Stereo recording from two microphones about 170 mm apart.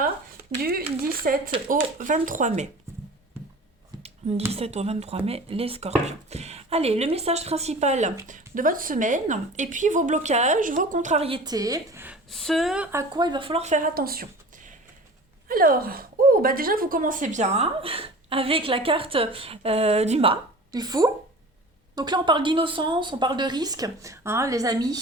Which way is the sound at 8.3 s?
55° right (ahead or behind).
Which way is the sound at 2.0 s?
50° right (ahead or behind).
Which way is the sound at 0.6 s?
60° right (ahead or behind).